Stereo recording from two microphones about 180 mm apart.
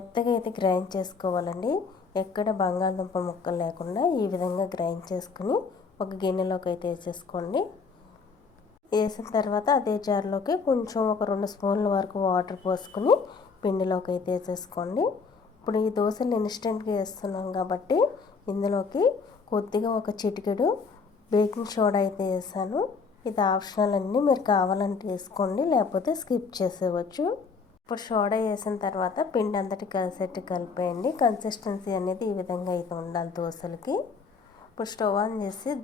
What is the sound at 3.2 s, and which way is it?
Speech, 15° left (ahead or behind).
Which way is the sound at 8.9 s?
20° left (ahead or behind).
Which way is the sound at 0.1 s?
25° left (ahead or behind).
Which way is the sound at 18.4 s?
30° left (ahead or behind).